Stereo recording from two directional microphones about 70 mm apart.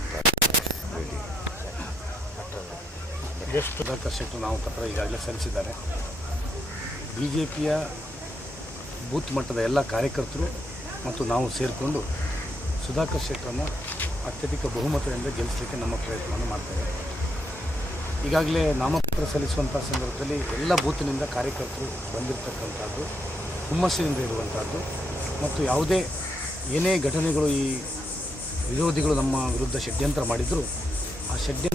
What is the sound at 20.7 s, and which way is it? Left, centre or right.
Speech, centre.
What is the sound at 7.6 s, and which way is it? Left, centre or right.
Speech, centre.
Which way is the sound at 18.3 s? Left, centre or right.
Centre.